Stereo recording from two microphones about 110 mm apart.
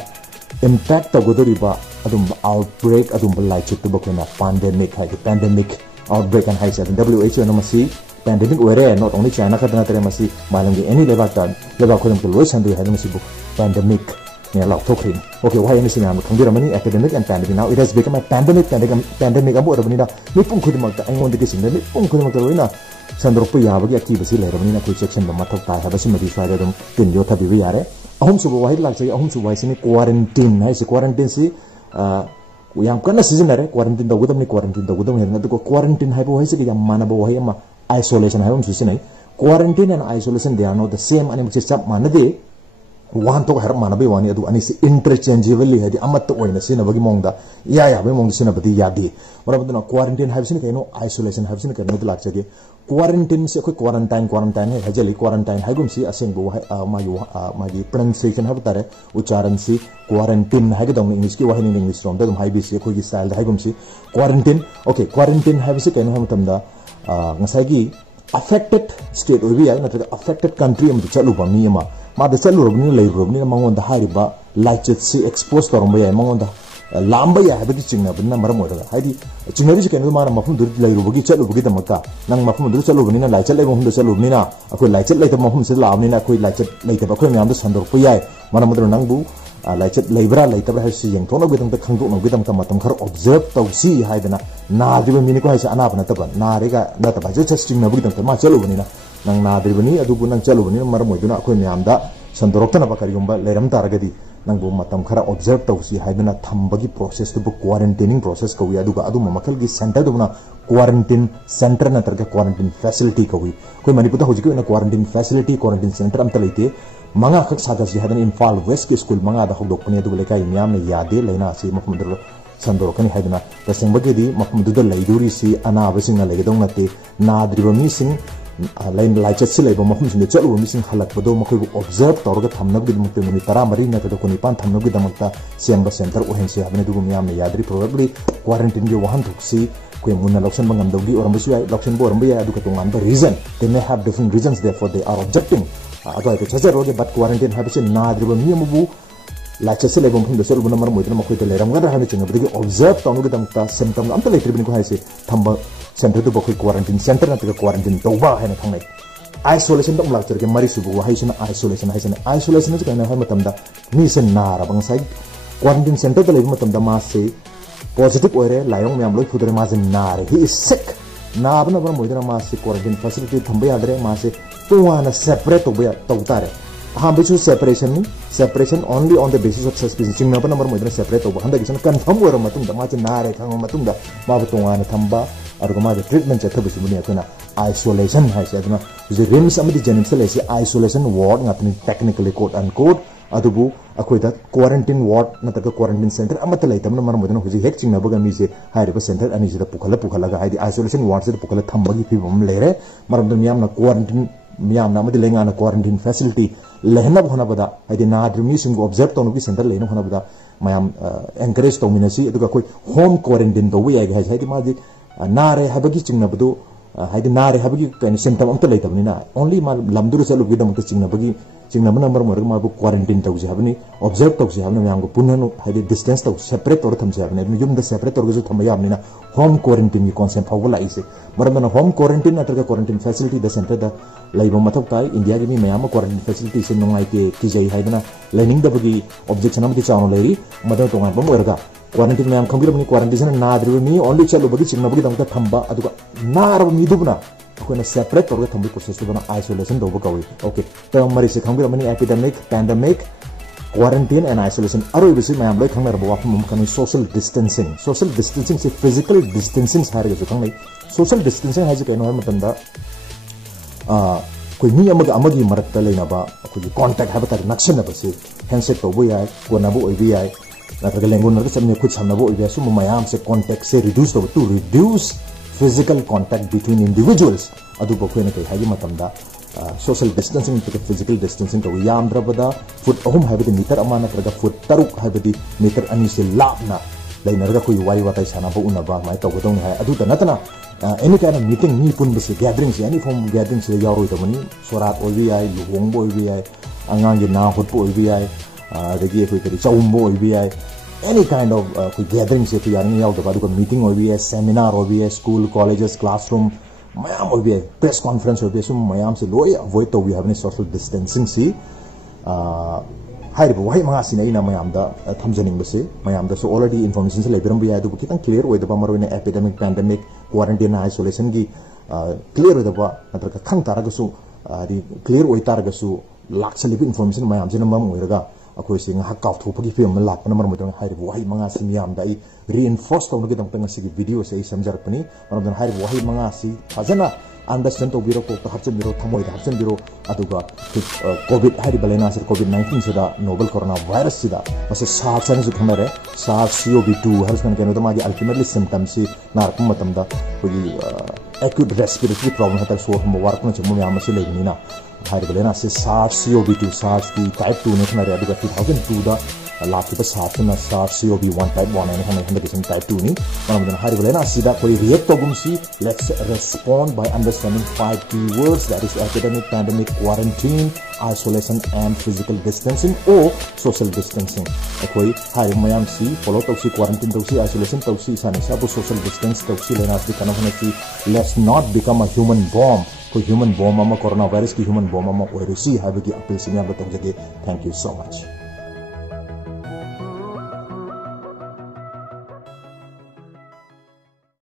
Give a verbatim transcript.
impact tagodoriba adum outbreak adum lai chit bokona pandemic hai pandemic outbreak and hai W H O no masi pandemic were not only China khadna tere masi malam ge any level ta level khodam ko loi sandu hai masi book pandemic ne law thokrin okay why any sinam khangdiramani epidemic and pandemic now it has become a pandemic pandemic pandemic abu rabani da mi pung khudimak ta angon de sin de mi pung khudimak ta loina sandrok pu yabagi active si lerabani na koi section ba mathok ta ha ba si madi swaida dum tin yo thabi bi yare ahum su wahid lak sai ahum su wai sini quarantine hai si quarantine si yang kana season are quarantine da gudam ni quarantine da gudam herna ko quarantine hai bo hai si yang mana bo hai ma isolation hai um su sinai quarantine and isolation they are not the same ani mchi sab manade one to har mana be wani adu ani si interchangeably hadi amat to oina sina bagi mongda ya ya be mongda sina badi yadi marabudna quarantine hai sini kaino isolation hai sini kaino lak chadi quarantine se ko quarantine quarantine hai hajali quarantine hai gum si aseng bo hai ma yu ma gi pronunciation ha batare ucharan si quarantine hai ga dong english ki wahin english rom da dum hai bi si ko gi style hai gum si quarantine okay quarantine hai si kaino ha matam da ngasai gi affected state obi ya na affected country am chalu ba mi ma ma da chalu robni lei robni mangon da hari ba light si expose torom ba ya mangon da lamba ya habidi chingna binna maram oda haidi chingari ken ma na mafum dur lai rubugi chalu bugi tamaka nang mafum dur chalu bini na lai chal lai mafum dur chalu bini na akoi lai chal lai ta mafum se la amni na akoi lai chal lai ta akoi nyam da sandor pu yai mana madro nang bu lai chal lai bra lai ta ha si yang thona bi tang ta khangdu no bi tam tam tam khar observe tau si haidana na diba mini ko ha sa ana bana ta ba na re ga na ta ba je chasting na bugi tam ma chalu bini na nang na diba ni adu bu nang chalu bini maram oiduna akoi nyam da sandor ta na ba kari gumba leiram tar ga di nang bu matam khara observe tau si haidana thambagi process to quarantining process ko ya duga adu mamakal gi center do na quarantine center na targa quarantine facility ko wi koi manipur da hoji ko na quarantine facility quarantine center am talite manga khak saga si hadan Imphal West ki school manga da hogdok pune du lekai miam ne yade leina si mafum dur sandor kani haidana da sengbagi di mafum du da laiduri si ana abasing na legedong nate na driba mi sing lain lai chat silai ba mafum sin chalu mi sing halak bodo makoi observe torga thamnab gi mukte muni tara mari na to koni pan thamnab gi damakta siam ba center o hensi habne du miam ne yadri probably quarantine ge wahan thuksi koi munna loction bangam dogi or ambisu ai loction bo rambi adu ka tungan the reason they may have different reasons therefore they are objecting ato ai chajar roge but quarantine habise na driba mi amu la chase le bom phum de sol buna mar moitna makoi te leram ga ha ching bidi observe tonu gi damta symptom am te le tribin ko haise thamba center to bokoi quarantine center na te quarantine to ba ha na thangai isolation dom lag cherke mari subu wa haisena isolation haisena isolation ji kana ha matam da mi sen na ra bang sai quarantine center to le matam da ma se positive oire layong myam loi phudre ma sen na re he is sick na bana bana moidna ma se quarantine facility thamba ya dre ma se to wana separate to ba to tare ha bichu separation ni separation only on the basis of suspicion ching na bana mar moidna separate to ba handa gisan confirm oira matung da ma se na re khang matung da ma ba to wana thamba argama the treatment chatha bisu ni akona isolation hai se aduna the rims amadi jennings le se isolation ward ngatni technically quote unquote adubu akoi da quarantine ward na ta quarantine center amata lai tamna mar modana huji hek chingna baga mi se haire pa center ani se da pukhala pukhala ga haidi isolation ward se pukhala thambagi fi bom lere mar dum yam na quarantine miyam na amadi lenga na quarantine facility lehna bhona bada haidi na admi sing observe tonu bi center lehna bhona bada mayam encourage to minasi aduga koi home quarantine do wi ai ga haidi ma di नारे हाबगी चिंगनबदु हाइदि नारे हाबगी can symptom Amrut लेतबनिना only मा लमदुर चलुगी दमत चिंगनबगी चिंगनबन number मरग माबु quarantine तौजे हाबनि observe तौजे हाबनि mango Poonen हाइदि distance तौ separate तौर थमजे हाबनि yum the separate तौरगजु थम याबनिना home quarantine की concept फावो लाइसे मरमना home quarantine नत्रगा quarantine facility the centre the लाइबो मथौ ताई India गी मी मयाम क्वारंटाइन फैसिलिटी से नोंगाइते किजै हाइदना लाइनिंग दबगी ऑब्जेक्शन अमदि चावनो लेरी मदो तोंगा बम ओरगा quarantine ma'am खंगिरबनि quarantine नाद्रिब me only चलुबगी चिंगनबगी दमता थंबा अदुगा नारब मी Dubna अखोना separate तौर Thumby process बना आइसोलेशन दौब कौई ओके टर्म मरी से खंगिरबनि epidemic pandemic quarantine and isolation अरोइबसि ma'am लोय खंगरब वाफम खनि social distancing social distancing से physical distancing हारगसु खंगनै social distancing हाइजे canoe हर मतंदा आ कोई मी अमग अमगी मरक्ता लेनाबा कोई contact हाबता नक्सनबसे handshake तौबो याय कोनाबो ओइबि याय नत्रग लेंगोनरग सबने खुद सामनाबो ओइबि सु मयाम से कांटेक्ट से रिड्यूस तौ to reduce physical contact between individuals adu bokhoina kai haji matamda social distancing to physical distancing to yam drabada foot ahum haibadi meter ama natraga foot taruk haibadi meter ani se lapna lainarga koi wai watai sana bo unaba mai tawgodong hai adu da natana any kind of meeting ni pun bese gatherings any form gatherings le yaroi tamani sorat oibi ai luhong bo oibi ai angang gi na hot bo oibi ai adagi koi kari chaum bo oibi ai any kind of uh, gathering se to yani yaw da du meeting or be a seminar or be a school colleges classroom mayam or be a press conference or be some mayam se loy avoid to we have any social distancing see uh hai bo hai manga sina ina mayam da thamjaning base mayam da so already information se lebiram bi adu kitang clear oi da ba maro ina epidemic pandemic quarantine isolation gi clear oi da ba natraka khang taraga su di clear oi taraga su laksali information mayam se namam oiraga अखोई से ngah kaw thu phagi film lat na mar modong hai bo hai manga si miam da I reinforce to no gedang tang si video se samjar pani mar modong hai bo hai manga si fajana understand to biro ko to harchen biro thamoi da harchen biro aduga covid hai balena se covid nineteen se da novel corona virus si da mase SARS san su khamare SARS C O V two harsman keno da magi ultimately symptoms si nar kum matam da kogi acute respiratory problem hata so mo work na chemu miam se leini na hai balena se SARS C O V two SARS ki type two ne khamare aduga two thousand two da lakh पे साथ में SARS C O V one type one है हमें हमें किसी type two नहीं और हम जन हर बोले ना सीधा कोई react तो गुमसी let's respond by understanding five keywords that is epidemic, pandemic, quarantine, isolation and physical distancing or social distancing कोई हर मयाम सी follow तो सी quarantine तो सी isolation तो सी साने सब social distance तो सी लेना सी करना होने सी let's not become a human bomb कोई human bomb अमा कोरोना वायरस की human bomb अमा वायरसी है भी की अपील सी में आप बताऊँ जगह thank you so much.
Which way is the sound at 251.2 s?
40° right (ahead or behind).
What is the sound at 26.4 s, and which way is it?
A man's voice, 40° right (ahead or behind).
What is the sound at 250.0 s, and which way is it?
Speech, centre (ahead or behind).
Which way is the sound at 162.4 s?
45° right (ahead or behind).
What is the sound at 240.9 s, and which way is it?
Speech, 65° right (ahead or behind).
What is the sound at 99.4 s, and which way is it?
A man's voice, 45° right (ahead or behind).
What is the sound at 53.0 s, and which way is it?
Speech, 50° right (ahead or behind).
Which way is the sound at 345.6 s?
40° right (ahead or behind).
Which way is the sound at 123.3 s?
Centre (ahead or behind).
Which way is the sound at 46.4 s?
45° right (ahead or behind).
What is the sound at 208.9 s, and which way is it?
A man's voice, 40° right (ahead or behind).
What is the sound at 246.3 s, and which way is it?
Speech, 40° right (ahead or behind).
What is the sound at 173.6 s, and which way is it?
Speech, 40° right (ahead or behind).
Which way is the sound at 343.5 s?
45° right (ahead or behind).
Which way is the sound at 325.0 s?
50° right (ahead or behind).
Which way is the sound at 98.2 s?
55° right (ahead or behind).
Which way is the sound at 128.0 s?
45° right (ahead or behind).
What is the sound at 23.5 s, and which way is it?
Speech, 40° right (ahead or behind).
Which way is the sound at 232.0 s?
45° right (ahead or behind).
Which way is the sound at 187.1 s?
40° right (ahead or behind).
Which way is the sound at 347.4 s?
45° right (ahead or behind).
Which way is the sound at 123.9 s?
40° right (ahead or behind).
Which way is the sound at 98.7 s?
70° right (ahead or behind).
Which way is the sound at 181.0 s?
30° right (ahead or behind).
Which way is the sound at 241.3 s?
50° right (ahead or behind).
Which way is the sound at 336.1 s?
45° right (ahead or behind).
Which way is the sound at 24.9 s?
Centre (ahead or behind).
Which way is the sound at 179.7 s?
25° right (ahead or behind).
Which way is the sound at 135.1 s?
45° right (ahead or behind).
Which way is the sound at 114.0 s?
40° right (ahead or behind).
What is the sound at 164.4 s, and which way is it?
Speech, 40° right (ahead or behind).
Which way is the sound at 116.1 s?
50° right (ahead or behind).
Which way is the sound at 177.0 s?
40° right (ahead or behind).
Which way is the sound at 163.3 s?
30° right (ahead or behind).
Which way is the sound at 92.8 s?
45° right (ahead or behind).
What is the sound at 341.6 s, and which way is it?
Speech, 55° right (ahead or behind).